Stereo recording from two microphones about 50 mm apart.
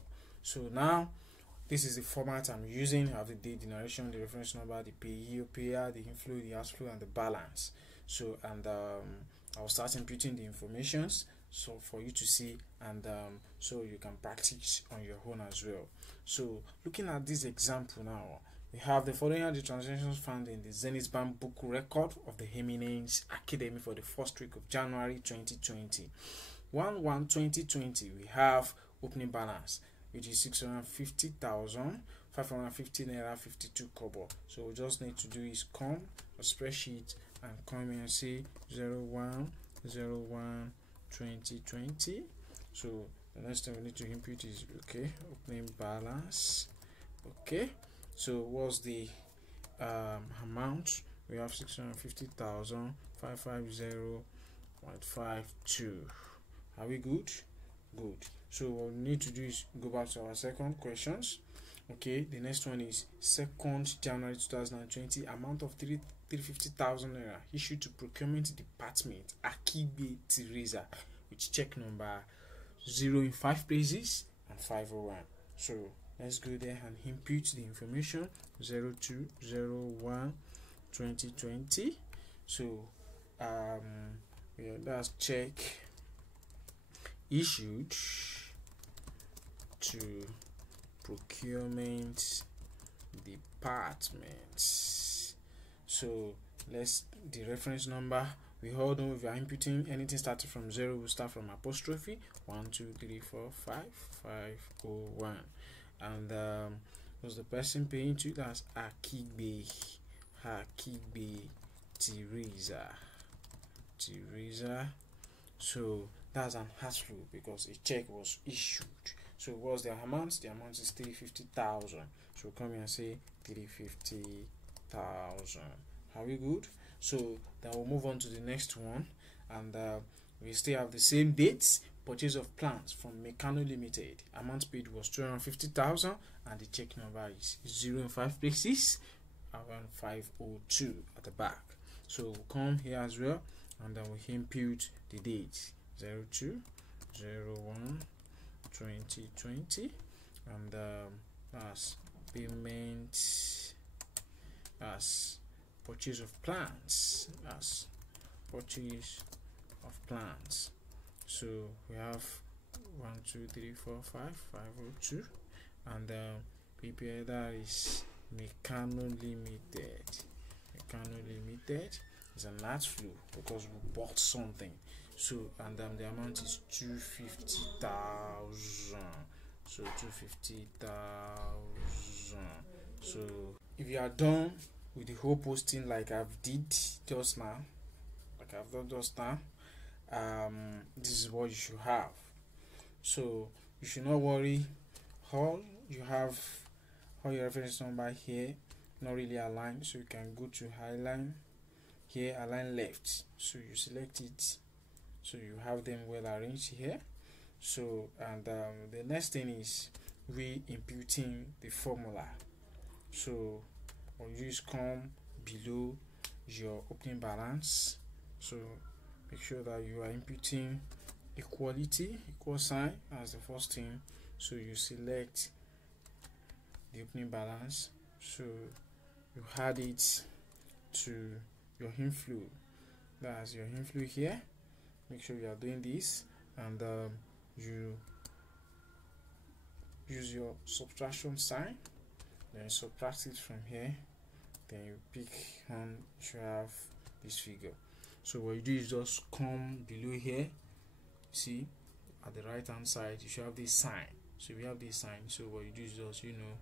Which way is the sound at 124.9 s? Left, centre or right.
Centre.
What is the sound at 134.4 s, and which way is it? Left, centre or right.
Speech, centre.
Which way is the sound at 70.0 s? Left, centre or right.
Centre.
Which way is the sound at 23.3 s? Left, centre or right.
Centre.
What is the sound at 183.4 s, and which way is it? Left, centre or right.
Speech, centre.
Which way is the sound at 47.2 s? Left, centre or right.
Centre.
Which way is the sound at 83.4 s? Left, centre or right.
Centre.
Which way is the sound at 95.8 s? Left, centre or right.
Centre.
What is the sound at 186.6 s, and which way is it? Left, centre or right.
Speech, centre.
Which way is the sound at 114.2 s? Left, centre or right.
Centre.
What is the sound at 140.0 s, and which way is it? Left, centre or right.
Speech, centre.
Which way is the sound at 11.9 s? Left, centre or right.
Centre.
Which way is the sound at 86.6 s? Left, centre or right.
Centre.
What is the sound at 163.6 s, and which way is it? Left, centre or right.
Speech, centre.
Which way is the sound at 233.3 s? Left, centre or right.
Centre.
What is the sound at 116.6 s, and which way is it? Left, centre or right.
Speech, centre.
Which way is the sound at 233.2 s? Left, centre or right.
Centre.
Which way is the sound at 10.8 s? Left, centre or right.
Centre.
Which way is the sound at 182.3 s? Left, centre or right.
Centre.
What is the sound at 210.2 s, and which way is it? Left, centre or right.
Speech, centre.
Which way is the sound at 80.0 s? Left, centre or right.
Centre.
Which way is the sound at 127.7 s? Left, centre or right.
Centre.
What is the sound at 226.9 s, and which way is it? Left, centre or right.
Speech, centre.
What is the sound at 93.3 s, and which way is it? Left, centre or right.
Typing, centre.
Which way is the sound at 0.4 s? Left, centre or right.
Centre.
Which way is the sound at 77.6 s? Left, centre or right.
Centre.